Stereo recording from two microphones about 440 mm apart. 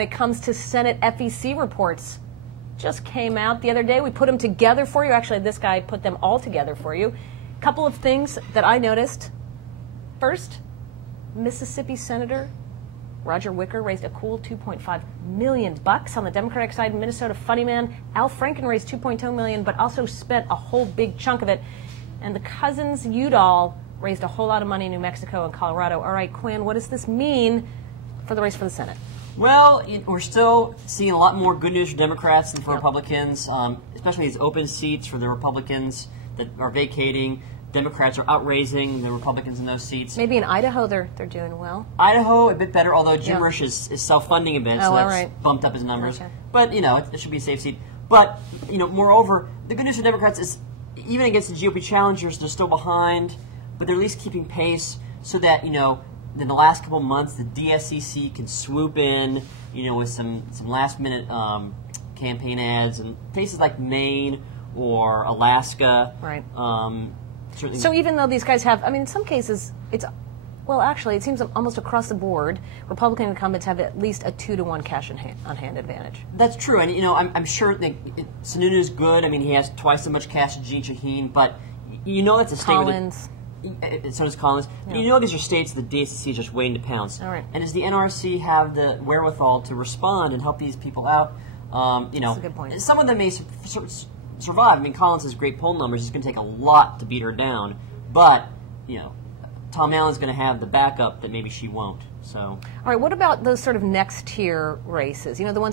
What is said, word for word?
When it comes to Senate F E C reports, just came out the other day. We put them together for you. Actually, this guy put them all together for you. A couple of things that I noticed. First, Mississippi Senator Roger Wicker raised a cool two point five million bucks. On the Democratic side, Minnesota funny man Al Franken raised two point two million, but also spent a whole big chunk of it. And the cousins Udall raised a whole lot of money in New Mexico and Colorado. All right, Quinn, what does this mean for the race for the Senate? Well, it, we're still seeing a lot more good news for Democrats than for yep. Republicans, um, especially these open seats for the Republicans that are vacating. Democrats are outraising the Republicans in those seats. Maybe in Idaho they're they're doing well. Idaho a bit better, although Jim yeah. Risch is, is self-funding a bit, oh, so that's right. bumped up his numbers. Okay. But you know, it, it should be a safe seat. But you know, moreover, the good news for Democrats is even against the G O P challengers, they're still behind, but they're at least keeping pace so that you know in the last couple of months the D S C C can swoop in, you know, with some some last-minute um, campaign ads in places like Maine or Alaska. Right. Um, So even though these guys have, I mean, in some cases, it's, well, actually, it seems almost across the board, Republican incumbents have at least a two to one cash in hand, on hand advantage. That's true, and you know, I'm, I'm sure that Sununu is good. I mean, he has twice as much cash as Jeanne Shaheen, but you know that's a state. Collins. The, so does Collins. But yeah. you know these are states that the D S C C is just waiting to pounce. All right. And does the N R C have the wherewithal to respond and help these people out? Um, you know, that's a good point. Some of them may survive. I mean, Collins has great poll numbers. It's going to take a lot to beat her down. But, you know, Tom Allen's going to have the backup that maybe she won't. So. All right, what about those sort of next tier races? You know, the ones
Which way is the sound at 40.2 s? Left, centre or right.
Right.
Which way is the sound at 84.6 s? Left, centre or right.
Left.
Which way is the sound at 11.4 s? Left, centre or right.
Right.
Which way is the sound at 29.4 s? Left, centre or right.
Left.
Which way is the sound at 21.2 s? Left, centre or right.
Right.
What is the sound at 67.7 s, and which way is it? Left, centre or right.
A woman's voice, right.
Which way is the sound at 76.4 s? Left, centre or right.
Left.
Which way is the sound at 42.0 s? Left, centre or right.
Left.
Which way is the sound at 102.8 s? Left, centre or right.
Right.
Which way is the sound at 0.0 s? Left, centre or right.
Right.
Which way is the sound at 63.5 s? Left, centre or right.
Left.